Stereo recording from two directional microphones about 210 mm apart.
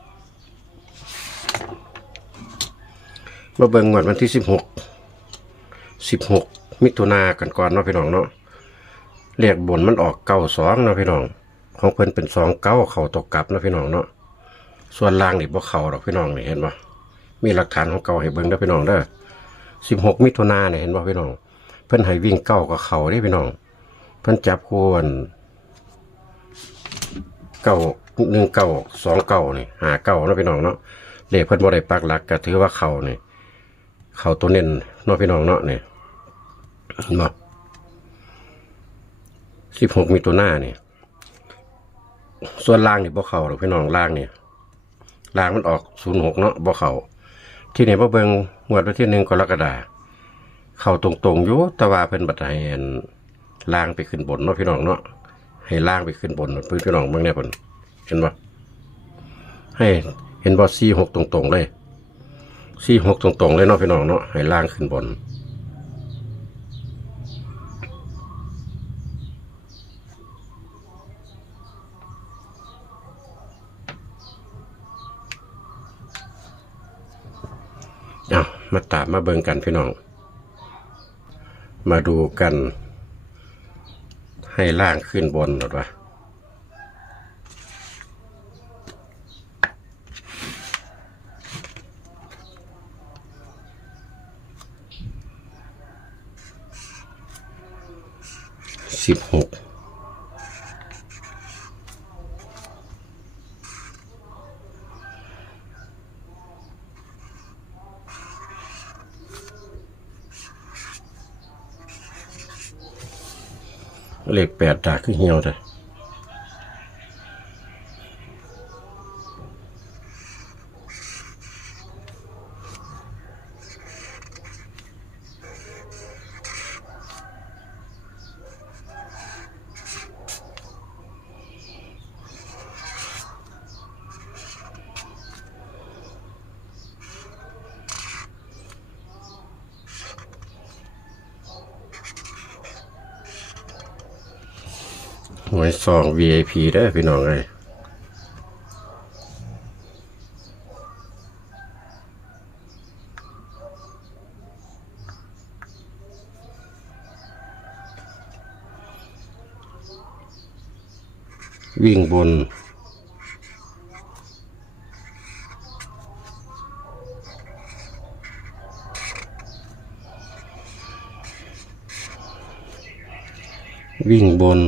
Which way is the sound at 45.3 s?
Centre (ahead or behind).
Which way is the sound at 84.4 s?
Centre (ahead or behind).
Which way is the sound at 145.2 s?
5° right (ahead or behind).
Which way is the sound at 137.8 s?
5° right (ahead or behind).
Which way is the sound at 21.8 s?
20° left (ahead or behind).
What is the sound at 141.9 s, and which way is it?
Scratch, centre (ahead or behind).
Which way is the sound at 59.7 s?
Centre (ahead or behind).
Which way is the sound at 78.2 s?
5° right (ahead or behind).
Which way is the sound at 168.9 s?
5° right (ahead or behind).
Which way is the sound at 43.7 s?
10° left (ahead or behind).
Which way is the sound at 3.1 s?
Centre (ahead or behind).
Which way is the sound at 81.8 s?
15° right (ahead or behind).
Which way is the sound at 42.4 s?
10° left (ahead or behind).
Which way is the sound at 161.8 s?
40° right (ahead or behind).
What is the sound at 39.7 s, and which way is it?
Speech, 10° left (ahead or behind).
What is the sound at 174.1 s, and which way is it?
Speech, 40° right (ahead or behind).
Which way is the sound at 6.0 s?
Centre (ahead or behind).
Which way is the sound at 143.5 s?
Centre (ahead or behind).